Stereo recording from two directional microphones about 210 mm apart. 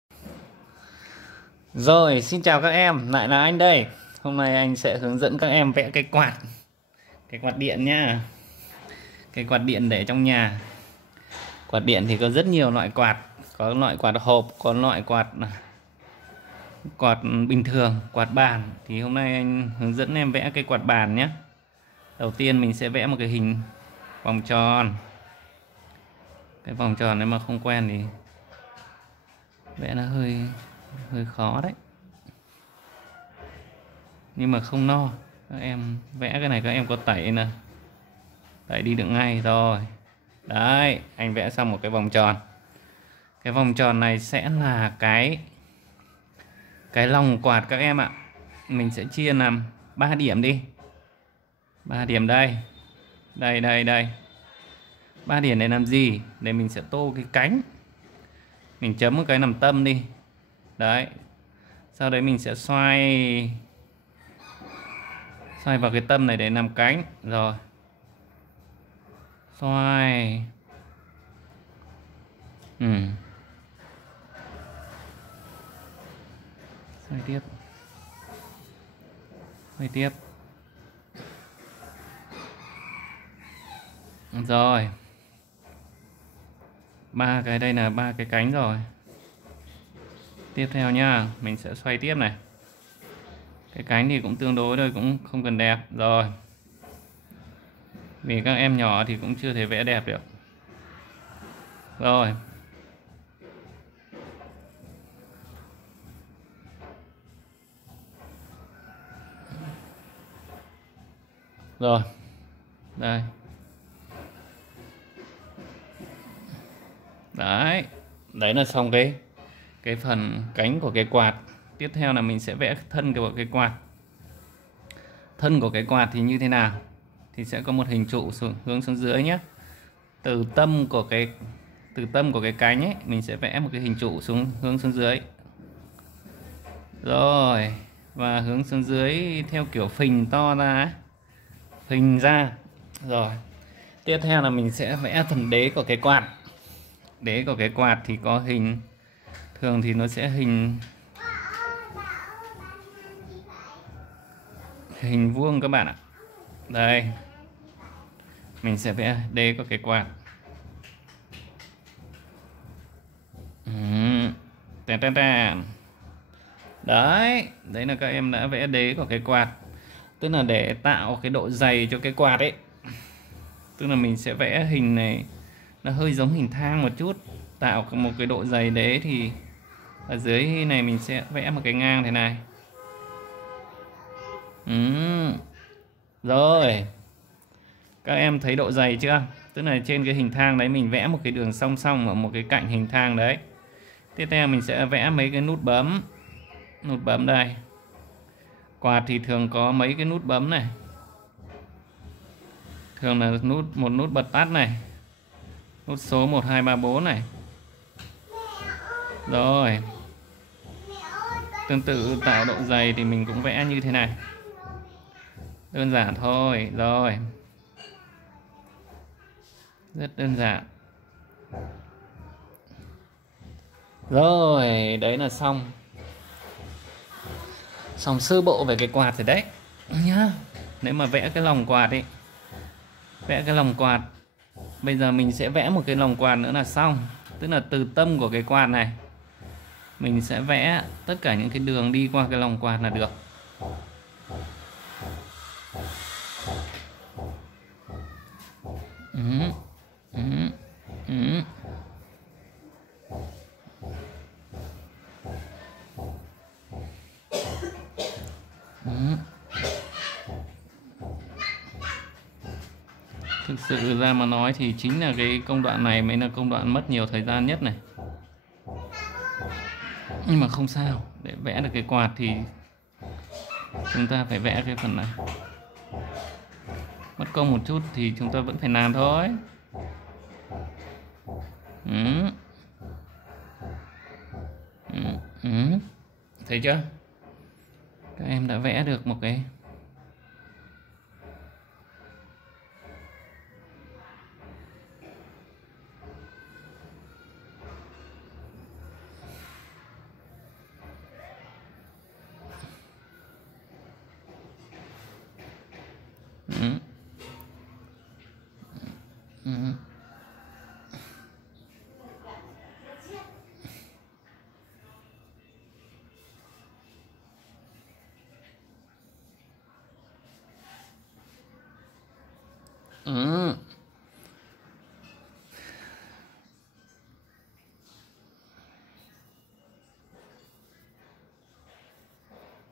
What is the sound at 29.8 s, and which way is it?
Speech, 45° right (ahead or behind).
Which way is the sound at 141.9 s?
40° right (ahead or behind).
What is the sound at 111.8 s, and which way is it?
Speech, 30° right (ahead or behind).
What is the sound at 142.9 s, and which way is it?
Speech, 35° right (ahead or behind).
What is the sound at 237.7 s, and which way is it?
Speech, 45° right (ahead or behind).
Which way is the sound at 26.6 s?
45° right (ahead or behind).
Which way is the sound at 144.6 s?
45° right (ahead or behind).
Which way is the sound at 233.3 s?
45° right (ahead or behind).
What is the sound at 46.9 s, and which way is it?
Speech, 45° right (ahead or behind).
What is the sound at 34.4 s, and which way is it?
Speech, 45° right (ahead or behind).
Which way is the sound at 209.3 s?
45° right (ahead or behind).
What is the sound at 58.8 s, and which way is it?
Speech, 45° right (ahead or behind).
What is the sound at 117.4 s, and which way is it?
Speech, 50° right (ahead or behind).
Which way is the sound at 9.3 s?
50° right (ahead or behind).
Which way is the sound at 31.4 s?
45° right (ahead or behind).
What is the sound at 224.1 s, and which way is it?
Speech, 30° right (ahead or behind).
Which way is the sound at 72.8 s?
45° right (ahead or behind).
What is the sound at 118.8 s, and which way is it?
Speech, 35° right (ahead or behind).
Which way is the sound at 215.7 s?
45° right (ahead or behind).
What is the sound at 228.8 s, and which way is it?
Speech, 35° right (ahead or behind).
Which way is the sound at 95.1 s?
45° right (ahead or behind).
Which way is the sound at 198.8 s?
40° right (ahead or behind).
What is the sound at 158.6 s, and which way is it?
Speech, 40° right (ahead or behind).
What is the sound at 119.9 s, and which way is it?
Speech, 50° right (ahead or behind).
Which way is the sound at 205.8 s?
45° right (ahead or behind).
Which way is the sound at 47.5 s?
45° right (ahead or behind).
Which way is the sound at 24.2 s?
45° right (ahead or behind).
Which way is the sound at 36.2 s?
45° right (ahead or behind).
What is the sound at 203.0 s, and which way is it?
Speech, 45° right (ahead or behind).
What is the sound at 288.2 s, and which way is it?
Speech, 45° right (ahead or behind).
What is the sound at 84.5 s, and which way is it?
Speech, 45° right (ahead or behind).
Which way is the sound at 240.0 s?
45° right (ahead or behind).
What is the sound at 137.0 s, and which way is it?
Speech, 40° right (ahead or behind).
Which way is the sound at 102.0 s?
45° right (ahead or behind).